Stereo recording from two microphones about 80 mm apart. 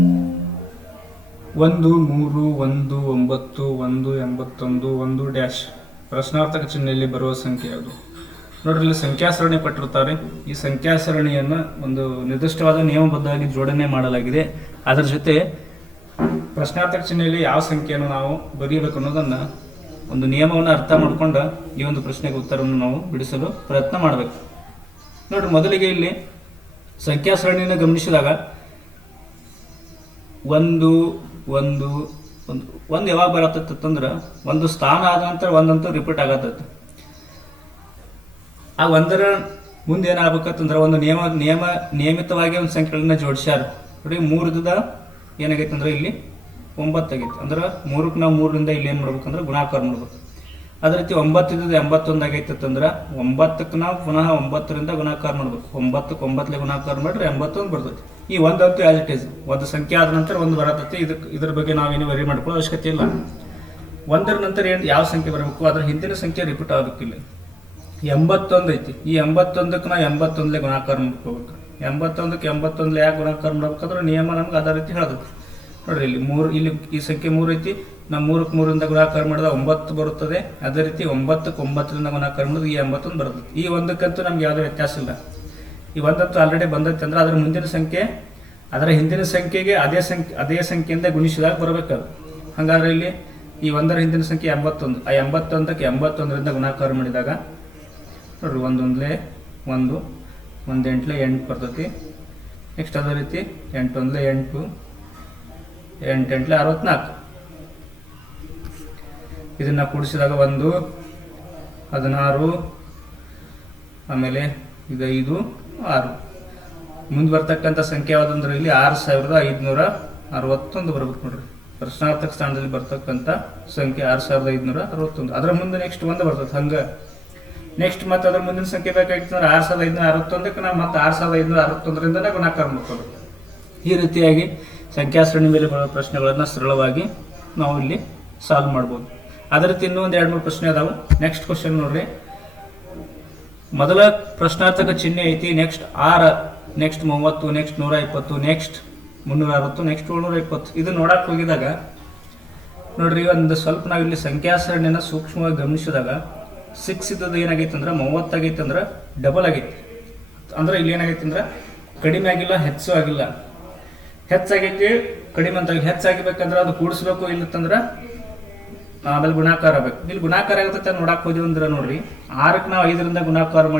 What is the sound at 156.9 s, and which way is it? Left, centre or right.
A man's voice, centre.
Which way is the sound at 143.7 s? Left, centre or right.
Centre.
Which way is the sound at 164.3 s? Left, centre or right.
Centre.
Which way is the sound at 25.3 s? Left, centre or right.
Centre.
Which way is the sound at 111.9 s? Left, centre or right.
Centre.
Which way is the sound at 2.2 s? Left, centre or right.
Centre.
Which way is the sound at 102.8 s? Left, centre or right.
Centre.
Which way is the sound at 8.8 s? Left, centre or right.
Centre.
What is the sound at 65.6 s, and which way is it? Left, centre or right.
A man's voice, centre.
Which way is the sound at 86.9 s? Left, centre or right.
Centre.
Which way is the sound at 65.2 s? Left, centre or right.
Centre.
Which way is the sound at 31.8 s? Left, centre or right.
Centre.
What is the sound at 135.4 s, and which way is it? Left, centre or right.
A man's voice, left.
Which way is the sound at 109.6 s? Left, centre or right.
Centre.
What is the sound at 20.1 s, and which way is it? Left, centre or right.
A man's voice, centre.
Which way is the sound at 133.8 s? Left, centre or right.
Centre.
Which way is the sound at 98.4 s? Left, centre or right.
Centre.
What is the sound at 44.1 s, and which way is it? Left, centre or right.
A man's voice, centre.